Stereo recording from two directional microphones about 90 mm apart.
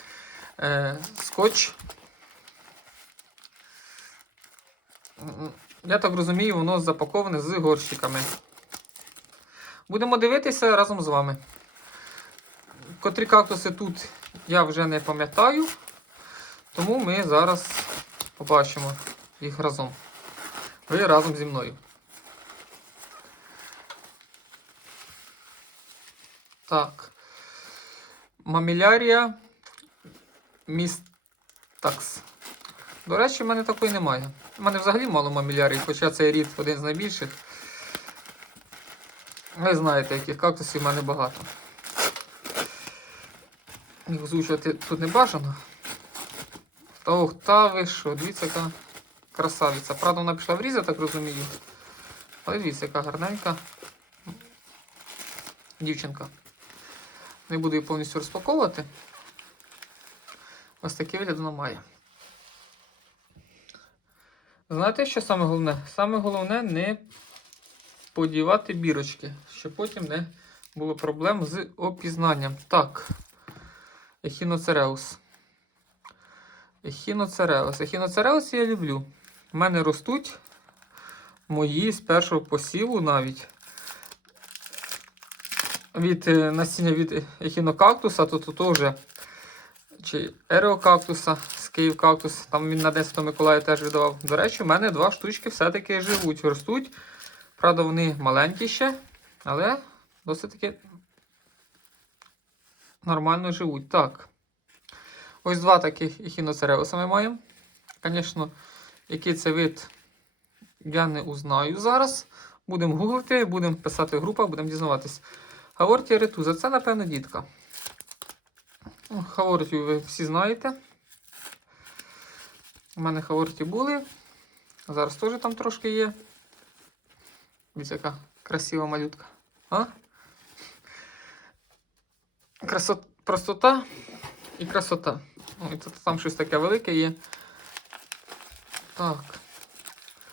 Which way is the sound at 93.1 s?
50° right (ahead or behind).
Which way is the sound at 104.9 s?
40° right (ahead or behind).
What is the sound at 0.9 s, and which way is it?
Speech, 15° right (ahead or behind).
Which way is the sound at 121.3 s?
20° right (ahead or behind).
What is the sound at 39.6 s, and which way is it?
Speech, 25° right (ahead or behind).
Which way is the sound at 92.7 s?
20° right (ahead or behind).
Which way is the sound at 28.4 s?
35° right (ahead or behind).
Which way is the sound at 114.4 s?
35° right (ahead or behind).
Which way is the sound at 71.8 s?
35° right (ahead or behind).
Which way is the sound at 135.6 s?
15° right (ahead or behind).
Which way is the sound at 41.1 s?
35° right (ahead or behind).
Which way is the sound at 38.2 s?
10° right (ahead or behind).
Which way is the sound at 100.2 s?
55° right (ahead or behind).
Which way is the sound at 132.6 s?
20° right (ahead or behind).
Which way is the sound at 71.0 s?
10° right (ahead or behind).